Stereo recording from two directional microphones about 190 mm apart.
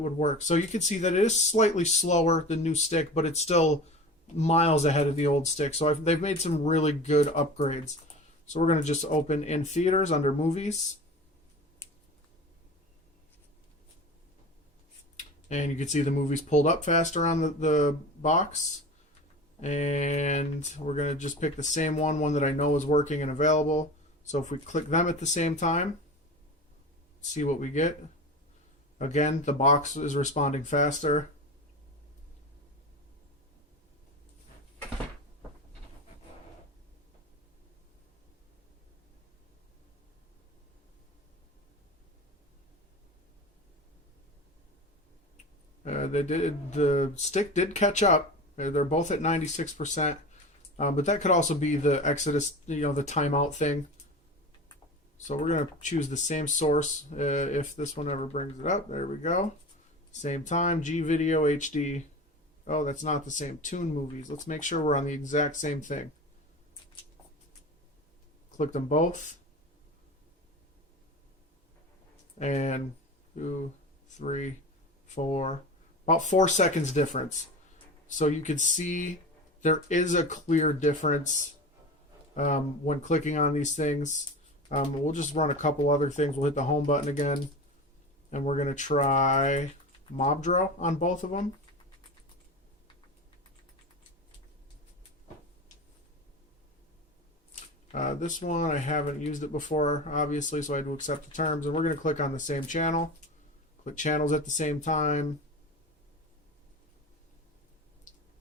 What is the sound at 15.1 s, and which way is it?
Speech, 40° left (ahead or behind).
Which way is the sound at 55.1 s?
40° left (ahead or behind).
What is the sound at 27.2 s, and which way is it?
Speech, 40° left (ahead or behind).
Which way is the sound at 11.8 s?
15° left (ahead or behind).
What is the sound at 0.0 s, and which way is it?
Speech, 35° left (ahead or behind).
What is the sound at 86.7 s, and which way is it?
Speech, 40° left (ahead or behind).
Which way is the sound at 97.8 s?
40° left (ahead or behind).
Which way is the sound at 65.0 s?
40° left (ahead or behind).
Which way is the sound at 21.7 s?
40° left (ahead or behind).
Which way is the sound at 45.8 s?
40° left (ahead or behind).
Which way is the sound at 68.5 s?
40° left (ahead or behind).